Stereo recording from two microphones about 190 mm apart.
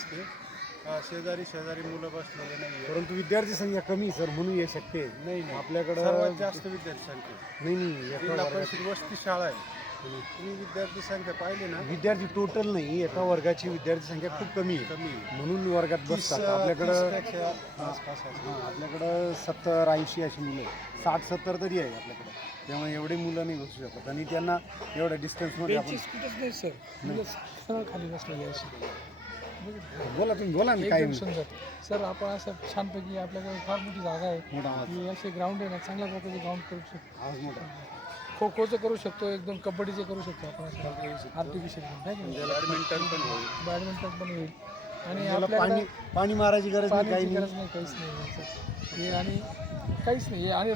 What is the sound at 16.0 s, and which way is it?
A man's voice, 20° right (ahead or behind).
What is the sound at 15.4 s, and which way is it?
Speech, 10° left (ahead or behind).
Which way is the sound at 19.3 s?
15° left (ahead or behind).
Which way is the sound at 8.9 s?
10° right (ahead or behind).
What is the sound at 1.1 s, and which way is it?
Speech, 15° right (ahead or behind).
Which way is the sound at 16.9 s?
25° right (ahead or behind).